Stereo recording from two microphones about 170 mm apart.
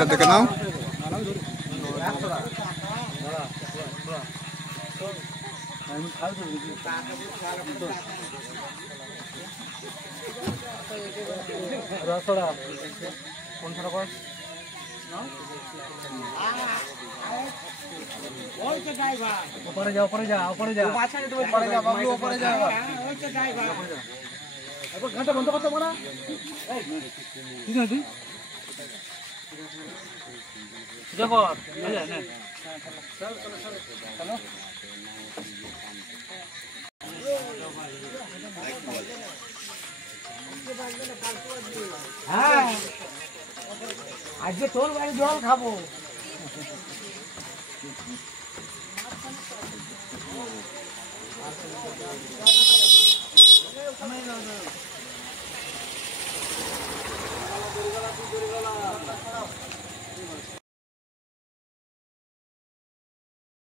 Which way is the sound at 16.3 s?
40° left (ahead or behind).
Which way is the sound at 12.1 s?
15° left (ahead or behind).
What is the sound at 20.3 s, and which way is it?
Speech, 10° left (ahead or behind).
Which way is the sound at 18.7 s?
40° left (ahead or behind).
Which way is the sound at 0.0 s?
Centre (ahead or behind).